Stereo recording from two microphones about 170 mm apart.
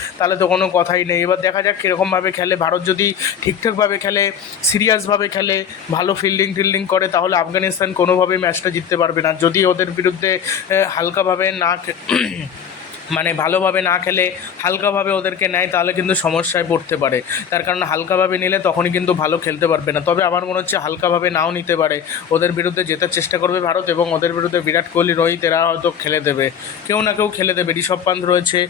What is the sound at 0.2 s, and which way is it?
A man's voice, 15° left (ahead or behind).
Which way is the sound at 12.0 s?
5° left (ahead or behind).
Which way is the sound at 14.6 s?
15° left (ahead or behind).